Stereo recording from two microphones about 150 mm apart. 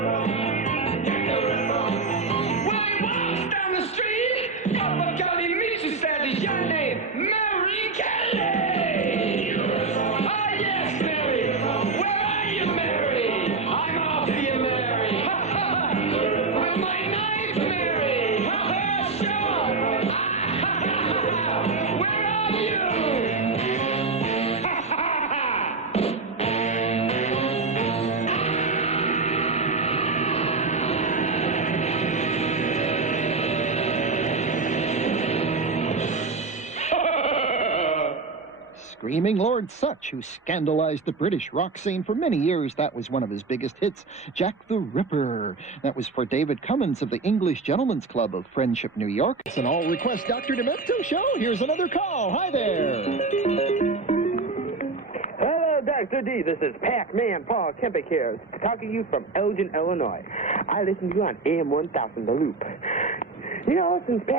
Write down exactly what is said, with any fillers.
Screaming Lord Sutch, who scandalized the British rock scene for many years. That was one of his biggest hits. Jack the Ripper. That was for David Cummins of the English Gentlemen's Club of Friendship, New York. It's an all-request Doctor Demento show. Here's another call. Hi there. Hello, Doctor D. This is Pac-Man Paul Kempick here, talking to you from Elgin, Illinois. I listen to you on A M one thousand, The Loop. You know, since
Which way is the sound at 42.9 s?
50° left (ahead or behind).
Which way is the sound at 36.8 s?
50° left (ahead or behind).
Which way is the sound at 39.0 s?
50° left (ahead or behind).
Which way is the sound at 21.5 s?
45° left (ahead or behind).